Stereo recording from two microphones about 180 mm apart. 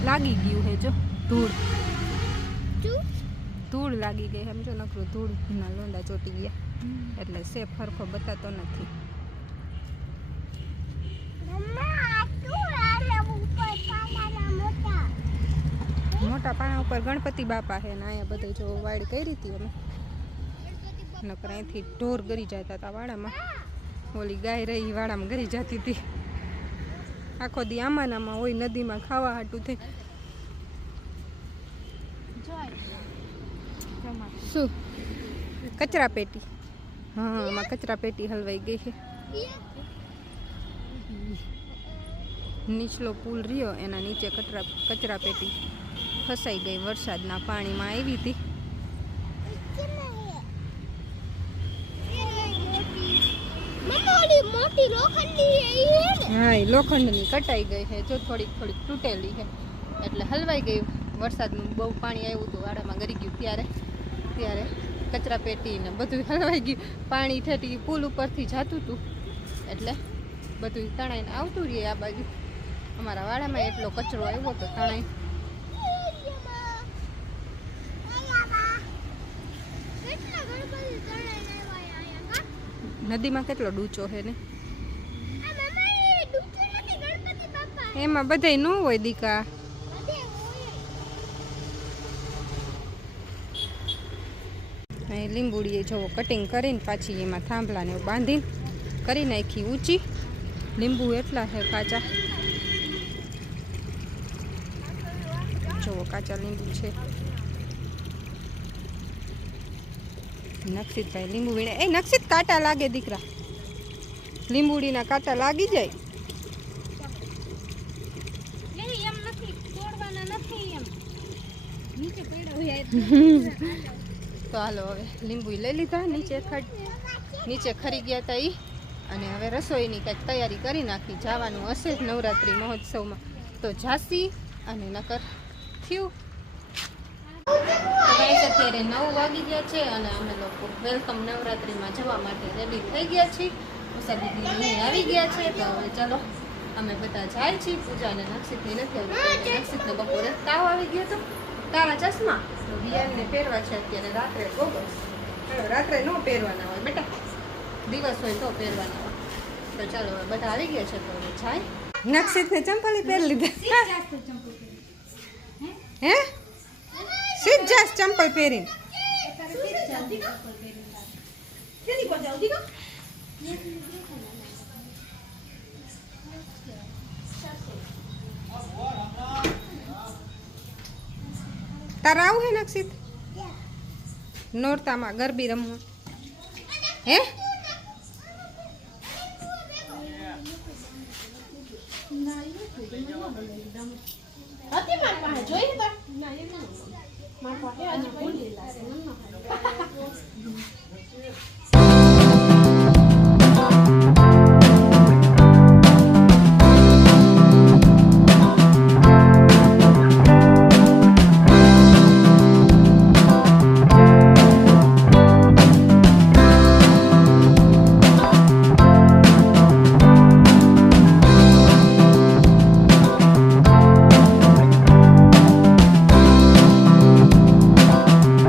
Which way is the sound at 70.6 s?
Centre (ahead or behind).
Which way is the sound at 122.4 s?
60° left (ahead or behind).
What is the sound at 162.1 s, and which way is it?
A woman's voice, 10° left (ahead or behind).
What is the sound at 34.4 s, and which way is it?
Speech, 25° right (ahead or behind).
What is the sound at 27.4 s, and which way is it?
Speech, 5° right (ahead or behind).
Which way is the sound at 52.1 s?
40° left (ahead or behind).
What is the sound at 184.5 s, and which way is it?
Speech, centre (ahead or behind).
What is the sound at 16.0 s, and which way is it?
Speech, 15° right (ahead or behind).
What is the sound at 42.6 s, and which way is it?
Speech, 10° right (ahead or behind).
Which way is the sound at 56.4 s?
40° right (ahead or behind).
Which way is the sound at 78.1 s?
75° right (ahead or behind).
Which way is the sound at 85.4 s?
70° right (ahead or behind).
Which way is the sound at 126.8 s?
45° left (ahead or behind).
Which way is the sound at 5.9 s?
15° right (ahead or behind).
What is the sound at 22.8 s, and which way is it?
Speech, 5° right (ahead or behind).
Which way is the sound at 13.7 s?
15° right (ahead or behind).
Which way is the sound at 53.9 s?
35° left (ahead or behind).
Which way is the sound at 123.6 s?
15° right (ahead or behind).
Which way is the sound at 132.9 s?
5° right (ahead or behind).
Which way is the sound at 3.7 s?
10° right (ahead or behind).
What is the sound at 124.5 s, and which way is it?
A woman's voice, centre (ahead or behind).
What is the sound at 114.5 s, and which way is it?
A woman's voice, centre (ahead or behind).